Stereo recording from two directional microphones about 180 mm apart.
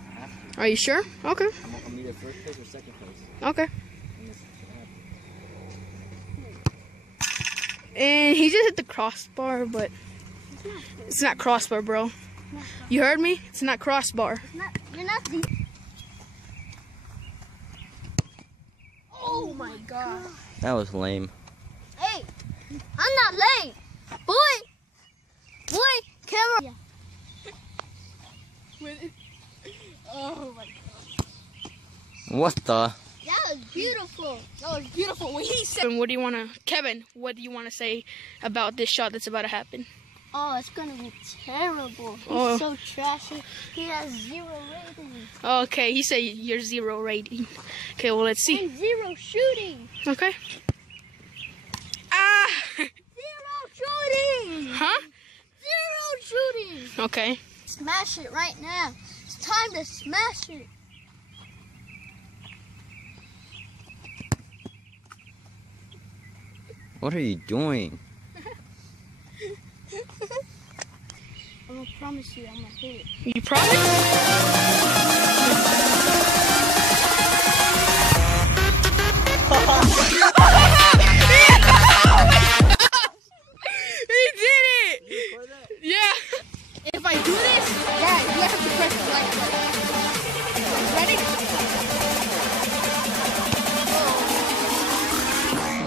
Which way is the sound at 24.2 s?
5° left (ahead or behind).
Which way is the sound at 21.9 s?
5° left (ahead or behind).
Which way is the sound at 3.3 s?
5° left (ahead or behind).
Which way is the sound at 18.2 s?
60° right (ahead or behind).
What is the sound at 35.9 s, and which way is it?
Speech, centre (ahead or behind).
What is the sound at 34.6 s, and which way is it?
Speech, 10° left (ahead or behind).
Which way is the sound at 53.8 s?
10° right (ahead or behind).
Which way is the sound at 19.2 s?
20° right (ahead or behind).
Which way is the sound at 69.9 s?
30° right (ahead or behind).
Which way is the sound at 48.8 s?
35° right (ahead or behind).